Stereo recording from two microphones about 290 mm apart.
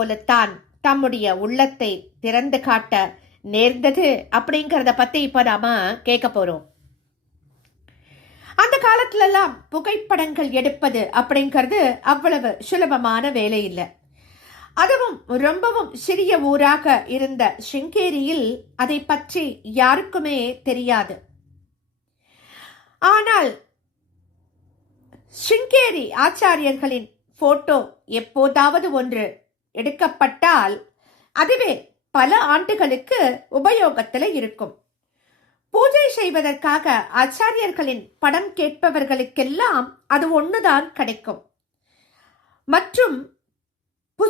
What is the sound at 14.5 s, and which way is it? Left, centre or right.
A woman's voice, centre.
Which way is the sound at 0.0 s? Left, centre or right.
Centre.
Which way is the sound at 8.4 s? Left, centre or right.
Centre.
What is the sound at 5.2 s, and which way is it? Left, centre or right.
Speech, left.